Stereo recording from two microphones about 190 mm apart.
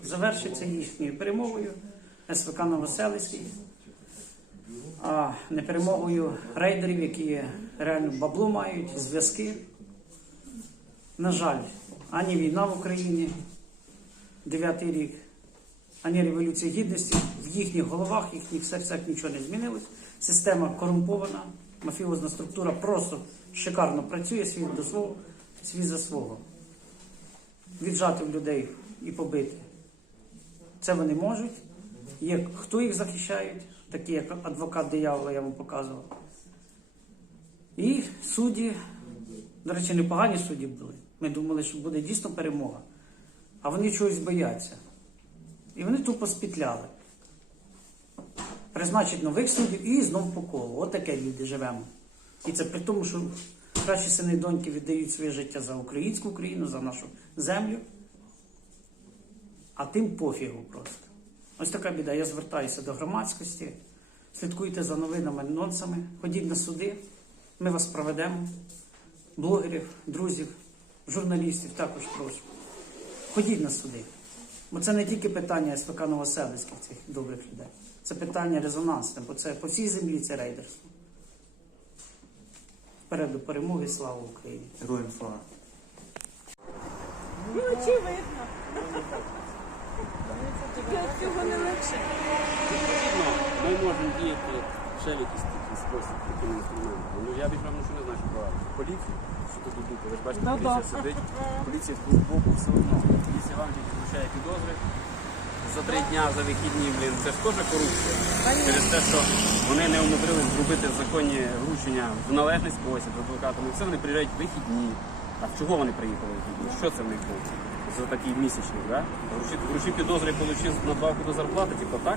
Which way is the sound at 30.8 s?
10° right (ahead or behind).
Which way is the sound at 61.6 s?
10° right (ahead or behind).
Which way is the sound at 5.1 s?
10° right (ahead or behind).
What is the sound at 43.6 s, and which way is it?
A man's voice, 10° right (ahead or behind).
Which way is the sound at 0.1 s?
10° right (ahead or behind).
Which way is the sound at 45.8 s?
10° right (ahead or behind).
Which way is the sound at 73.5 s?
15° right (ahead or behind).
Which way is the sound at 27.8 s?
10° right (ahead or behind).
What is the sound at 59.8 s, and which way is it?
A man's voice, 10° right (ahead or behind).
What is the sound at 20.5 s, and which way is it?
A man's voice, 10° right (ahead or behind).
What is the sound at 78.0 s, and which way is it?
Speech, 15° right (ahead or behind).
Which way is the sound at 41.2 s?
10° right (ahead or behind).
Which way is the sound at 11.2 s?
10° right (ahead or behind).